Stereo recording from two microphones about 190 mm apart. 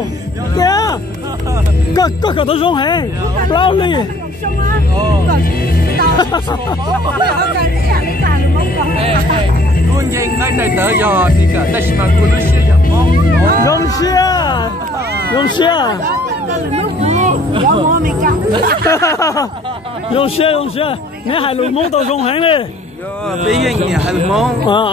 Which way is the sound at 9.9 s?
15° right (ahead or behind).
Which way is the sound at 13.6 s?
20° left (ahead or behind).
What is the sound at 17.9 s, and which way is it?
Music, 45° right (ahead or behind).